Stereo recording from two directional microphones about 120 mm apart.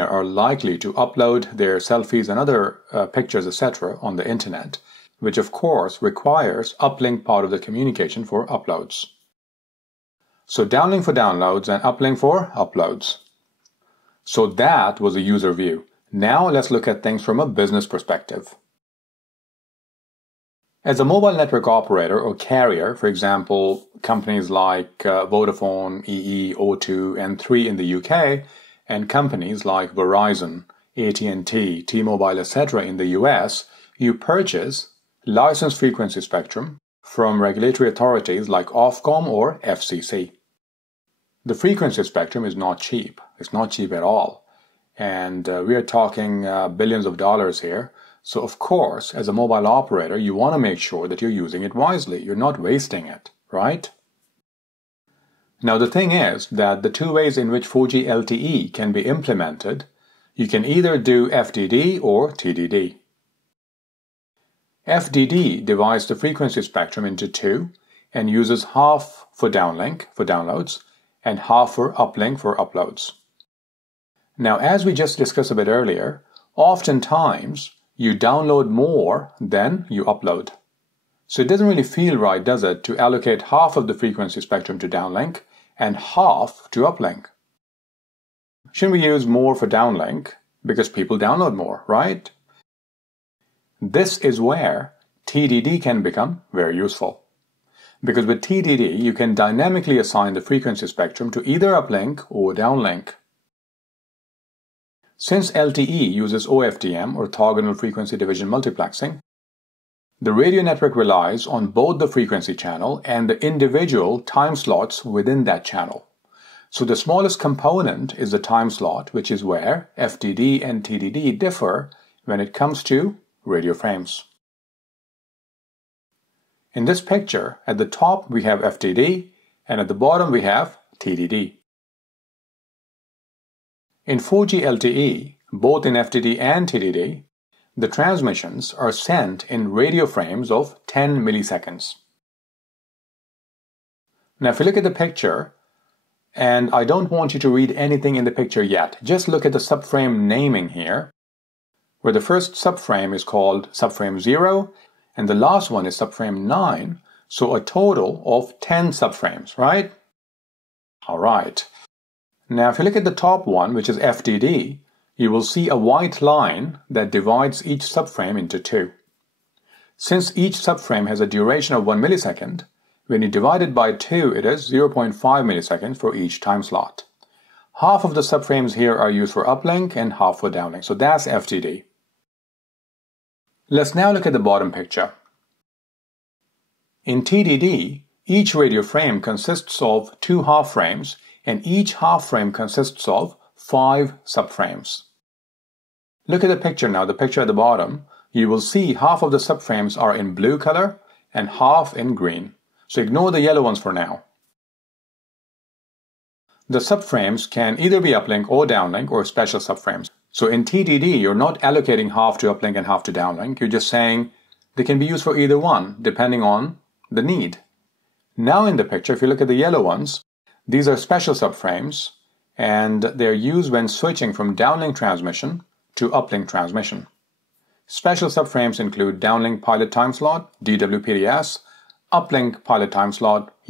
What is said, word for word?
are likely to upload their selfies and other uh, pictures, et cetera on the internet, which of course requires uplink part of the communication for uploads. So downlink for downloads and uplink for uploads. So that was a user view. Now let's look at things from a business perspective. As a mobile network operator or carrier, for example, companies like uh, Vodafone, E E, O two, and three in the U K, and companies like Verizon, A T and T, T-Mobile, et cetera in the U S, you purchase licensed frequency spectrum from regulatory authorities like Ofcom or F C C. The frequency spectrum is not cheap. It's not cheap at all. And uh, we are talking uh, billions of dollars here. So of course, as a mobile operator, you want to make sure that you're using it wisely. You're not wasting it, right? Now the thing is that the two ways in which four G L T E can be implemented, you can either do F D D or T D D. F D D divides the frequency spectrum into two and uses half for downlink, for downloads, and half for uplink for uploads. Now, as we just discussed a bit earlier, oftentimes you download more than you upload. So it doesn't really feel right, does it, to allocate half of the frequency spectrum to downlink and half to uplink? Shouldn't we use more for downlink because people download more, right? This is where T D D can become very useful. Because with T D D, you can dynamically assign the frequency spectrum to either uplink or downlink. Since L T E uses O F D M, orthogonal frequency division multiplexing, the radio network relies on both the frequency channel and the individual time slots within that channel. So the smallest component is the time slot, which is where F D D and T D D differ when it comes to radio frames. In this picture, at the top we have F D D and at the bottom we have T D D. In four G L T E, both in F D D and T D D, the transmissions are sent in radio frames of ten milliseconds. Now if you look at the picture, and I don't want you to read anything in the picture yet, just look at the subframe naming here, where the first subframe is called subframe zero, and the last one is subframe nine, so a total of ten subframes, right? All right. Now, if you look at the top one, which is F D D, you will see a white line that divides each subframe into two. Since each subframe has a duration of one millisecond, when you divide it by two, it is zero point five milliseconds for each time slot. Half of the subframes here are used for uplink and half for downlink, so that's F D D. Let's now look at the bottom picture. In T D D, each radio frame consists of two half frames, and each half frame consists of five subframes. Look at the picture now, the picture at the bottom. You will see half of the subframes are in blue color and half in green. So ignore the yellow ones for now. The subframes can either be uplink or downlink or special subframes. So in T D D, you're not allocating half to uplink and half to downlink. You're just saying they can be used for either one, depending on the need. Now in the picture, if you look at the yellow ones, these are special subframes, and they're used when switching from downlink transmission to uplink transmission. Special subframes include downlink pilot time slot, D W P D S, uplink pilot time slot,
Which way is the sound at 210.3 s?
30° left (ahead or behind).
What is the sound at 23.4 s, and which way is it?
Speech, 30° left (ahead or behind).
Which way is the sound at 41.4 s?
30° left (ahead or behind).